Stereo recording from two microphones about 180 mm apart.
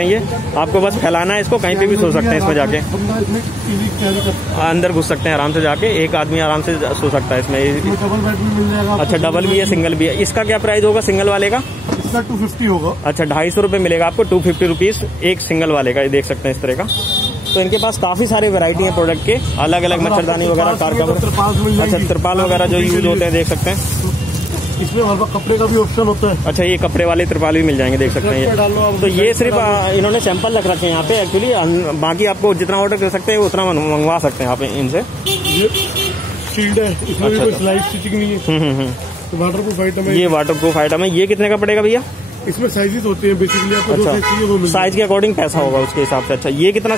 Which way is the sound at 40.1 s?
5° left (ahead or behind).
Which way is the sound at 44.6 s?
15° left (ahead or behind).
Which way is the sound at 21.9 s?
15° left (ahead or behind).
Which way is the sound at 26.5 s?
10° left (ahead or behind).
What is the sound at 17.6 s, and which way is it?
Speech, 20° left (ahead or behind).